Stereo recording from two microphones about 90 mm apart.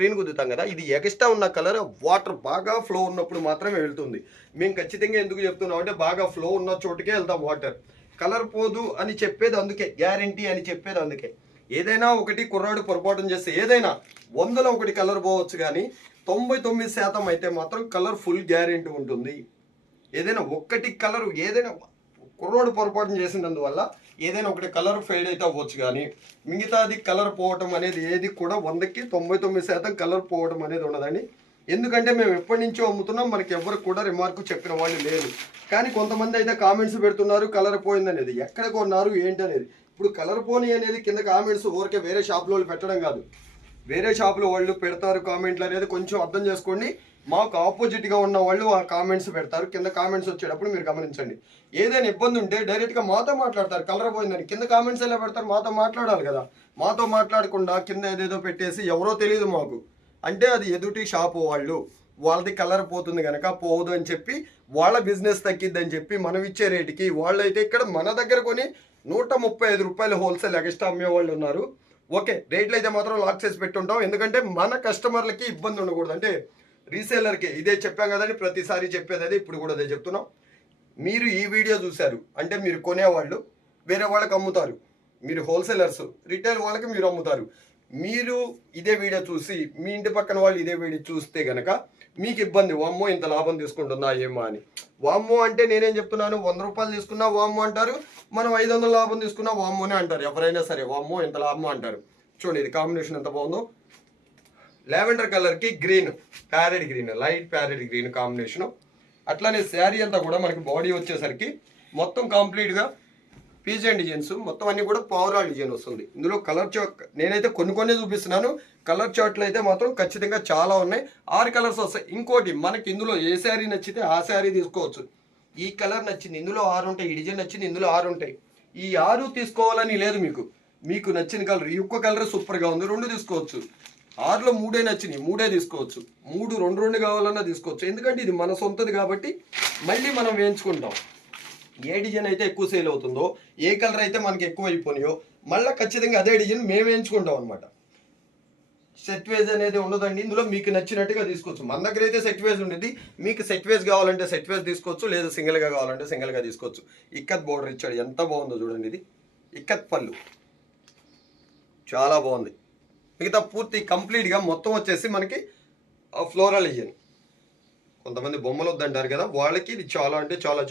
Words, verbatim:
Screen గుద్దుతాం కదా, ఇది extra ఉన్న కలర్ వాటర్ బాగా ఫ్లో ఉన్నప్పుడు మాత్రమే వెళ్తుంది. మేము ఖచ్చితంగా ఎందుకు చెప్తున్నాం అంటే బాగా ఫ్లో ఉన్న చోటుకే వెళ్తాం వాటర్. కలర్ పోదు అని చెప్పేది అందుకే, గ్యారంటీ అని చెప్పేది అందుకే. ఏదైనా ఒకటి కుర్రాడు పొరపాటు చేస్తే ఏదైనా వందలో ఒకటి కలర్ పోవచ్చు, కానీ తొంభై తొమ్మిది శాతం అయితే మాత్రం కలర్ ఫుల్ గ్యారెంటీ ఉంటుంది. ఏదైనా ఒక్కటి కలర్ ఏదైనా కుర్రాడు పొరపాటు చేసినందువల్ల ఏదైనా ఒకటి కలర్ ఫేడ్ అయితే అవ్వచ్చు, కానీ మిగతాది కలర్ పోవటం అనేది ఏది కూడా వందకి తొంభై తొమ్మిది శాతం కలర్ పోవడం అనేది ఉండదండి. ఎందుకంటే మేము ఎప్పటి నుంచో అమ్ముతున్నాం, మనకి ఎవరికి కూడా రిమార్క్ చెప్పిన వాళ్ళు లేదు. కానీ కొంతమంది అయితే కామెంట్స్ పెడుతున్నారు కలర్ పోయింది అనేది. ఎక్కడ కొన్నారు ఏంటి అనేది. ఇప్పుడు కలర్ పోని అనేది కింద కామెంట్స్ ఊరికే వేరే షాప్లో వాళ్ళు పెట్టడం కాదు, వేరే షాప్లో వాళ్ళు పెడతారు కామెంట్లు అనేది కొంచెం అర్థం చేసుకోండి. మాకు ఆపోజిట్గా ఉన్న వాళ్ళు ఆ కామెంట్స్ పెడతారు, కింద కామెంట్స్ వచ్చేటప్పుడు మీరు గమనించండి. ఏదైనా ఇబ్బంది ఉంటే డైరెక్ట్గా మాతో మాట్లాడతారు, కలర్ పోయిందని. కింద కామెంట్స్ ఎలా పెడతారు, మాతో మాట్లాడాలి కదా. మాతో మాట్లాడకుండా కింద ఏదేదో పెట్టేసి ఎవరో తెలియదు మాకు అంటే అది ఎదుటి షాపు వాళ్ళు, వాళ్ళది కలర్ పోతుంది కనుక పోదు అని చెప్పి వాళ్ళ బిజినెస్ తగ్గిద్దని చెప్పి మనం ఇచ్చే రేటుకి వాళ్ళైతే ఇక్కడ మన దగ్గర కొని నూట ముప్పై ఐదు రూపాయలు హోల్సేల్ ఎక్స్ట్రా అమ్మే వాళ్ళు ఉన్నారు. ఓకే, రేట్లు అయితే మాత్రం లాక్ చేసి పెట్టుంటాం, ఎందుకంటే మన కస్టమర్లకి ఇబ్బంది ఉండకూడదు. అంటే రీసేలర్కి ఇదే చెప్పాం కదండి, ప్రతిసారి చెప్పేది అదే, ఇప్పుడు కూడా అదే చెప్తున్నాం. మీరు ఈ వీడియో చూశారు అంటే మీరు కొనేవాళ్ళు వేరే వాళ్ళకి అమ్ముతారు, మీరు హోల్సేలర్స్ రిటైల్ వాళ్ళకి మీరు అమ్ముతారు. మీరు ఇదే వీడియో చూసి మీ ఇంటి పక్కన వాళ్ళు ఇదే వీడియో చూస్తే కనుక మీకు ఇబ్బంది, వామ్మో ఇంత లాభం తీసుకుంటుందా ఏమో అని. వామ్మో అంటే నేనేం చెప్తున్నాను, వంద రూపాయలు తీసుకున్నా వామ్మో అంటారు, మనం ఐదు వందల లాభం తీసుకున్నా వామ్మోనే అంటారు. ఎవరైనా సరే వామ్మో ఇంత లాభం అంటారు. చూడండి ఇది కాంబినేషన్ ఎంత బాగుందో, లావెండర్ కలర్కి green, parrot green, light parrot green combination. అట్లానే శారీ అంతా కూడా మనకి బాడీ వచ్చేసరికి మొత్తం కంప్లీట్గా పీజన్ డిజైన్స్, మొత్తం అన్ని కూడా పవరాల్ డిజైన్ వస్తుంది. ఇందులో కలర్ చార్ట్ నేనైతే కొన్ని కొన్ని చూపిస్తున్నాను, కలర్ చార్ట్లు అయితే మాత్రం ఖచ్చితంగా చాలా ఉన్నాయి, ఆరు కలర్స్ వస్తాయి. ఇంకోటి మనకి ఇందులో ఏ శారీ నచ్చితే ఆ శారీ తీసుకోవచ్చు. ఈ కలర్ నచ్చింది ఇందులో ఆరు ఉంటాయి, ఈ డిజైన్ నచ్చింది ఇందులో ఆరు ఉంటాయి. ఈ ఆరు తీసుకోవాలని లేదు, మీకు మీకు నచ్చిన కలర్, ఈ ఒక్క కలర్ సూపర్గా ఉంది రెండు తీసుకోవచ్చు. ఆరులో మూడే నచ్చినాయి మూడే తీసుకోవచ్చు, మూడు రెండు రెండు కావాలన్నా తీసుకోవచ్చు. ఎందుకంటే ఇది మన సొంతది కాబట్టి మళ్ళీ మనం వేయించుకుంటాం. ఏ డిజైన్ అయితే ఎక్కువ సేల్ అవుతుందో, ఏ కలర్ అయితే మనకి ఎక్కువ అయిపోయినాయో మళ్ళీ ఖచ్చితంగా అదే డిజైన్ మేము వేయించుకుంటాం అనమాట. సెట్ వేజ్ అనేది ఉండదండి, ఇందులో మీకు నచ్చినట్టుగా తీసుకోవచ్చు. మన దగ్గర అయితే సెట్ వేజ్ ఉండేది, మీకు సెట్ వేజ్ కావాలంటే సెట్ వేజ్ తీసుకోవచ్చు, లేదా సింగిల్గా కావాలంటే సింగిల్గా తీసుకోవచ్చు. ఇక్కత్ బోర్డర్ ఇచ్చాడు, ఎంత బాగుందో చూడండి. ఇది ఇక్కత్ పళ్ళు చాలా బాగుంది. మిగతా పూర్తి కంప్లీట్గా మొత్తం వచ్చేసి మనకి ఫ్లోరల్ డిజైన్. కొంతమంది బొమ్మలు వద్దంటారు కదా, వాళ్ళకి ఇది చాలా అంటే చాలా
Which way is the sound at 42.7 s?
35° right (ahead or behind).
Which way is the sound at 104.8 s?
30° left (ahead or behind).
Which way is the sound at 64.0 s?
20° left (ahead or behind).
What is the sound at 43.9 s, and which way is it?
Speech, 5° left (ahead or behind).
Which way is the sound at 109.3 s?
55° left (ahead or behind).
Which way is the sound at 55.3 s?
40° left (ahead or behind).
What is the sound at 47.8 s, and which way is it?
Speech, 45° left (ahead or behind).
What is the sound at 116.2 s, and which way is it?
Speech, centre (ahead or behind).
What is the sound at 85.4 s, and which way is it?
A man's voice, 30° left (ahead or behind).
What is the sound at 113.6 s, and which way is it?
Speech, 35° left (ahead or behind).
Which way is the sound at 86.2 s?
40° left (ahead or behind).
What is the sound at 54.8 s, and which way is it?
A man's voice, 70° left (ahead or behind).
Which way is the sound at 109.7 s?
35° left (ahead or behind).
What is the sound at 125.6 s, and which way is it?
Speech, 90° left.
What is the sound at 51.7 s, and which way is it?
A man's voice, 90° left.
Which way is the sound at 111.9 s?
30° left (ahead or behind).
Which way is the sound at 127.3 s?
90° left.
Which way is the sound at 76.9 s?
20° left (ahead or behind).